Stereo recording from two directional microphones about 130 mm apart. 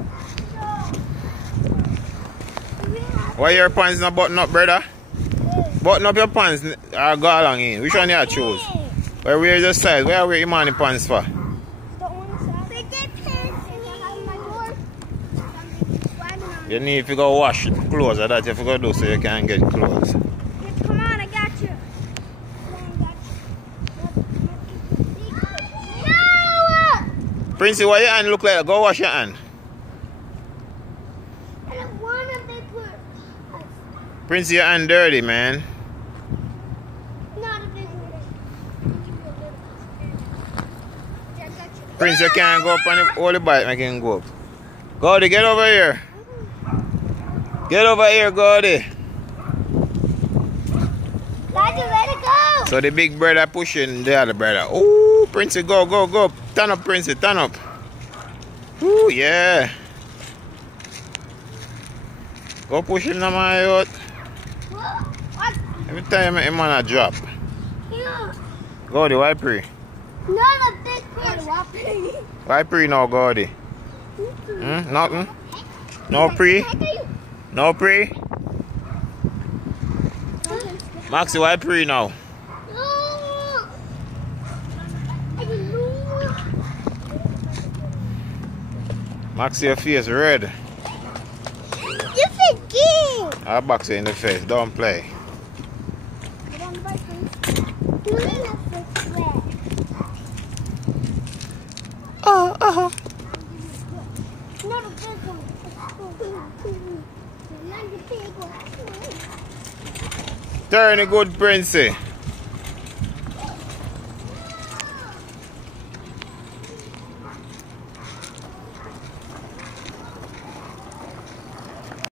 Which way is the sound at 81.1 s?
Centre (ahead or behind).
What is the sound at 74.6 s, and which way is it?
Speech, 20° right (ahead or behind).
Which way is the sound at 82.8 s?
35° left (ahead or behind).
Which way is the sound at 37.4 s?
15° right (ahead or behind).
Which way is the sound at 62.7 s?
5° right (ahead or behind).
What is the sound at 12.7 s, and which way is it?
Children playing, 15° left (ahead or behind).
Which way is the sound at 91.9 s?
5° left (ahead or behind).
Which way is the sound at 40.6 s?
40° left (ahead or behind).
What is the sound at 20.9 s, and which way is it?
Vehicle, centre (ahead or behind).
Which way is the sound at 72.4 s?
10° right (ahead or behind).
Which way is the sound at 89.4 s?
10° right (ahead or behind).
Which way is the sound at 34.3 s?
Centre (ahead or behind).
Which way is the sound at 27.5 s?
Centre (ahead or behind).